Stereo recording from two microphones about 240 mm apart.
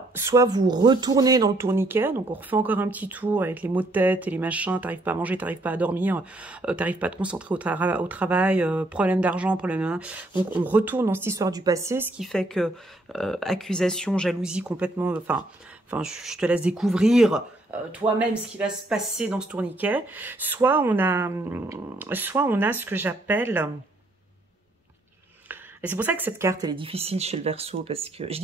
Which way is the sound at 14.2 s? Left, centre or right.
Centre.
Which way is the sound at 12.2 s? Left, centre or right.
Centre.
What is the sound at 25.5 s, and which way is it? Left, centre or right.
Speech, centre.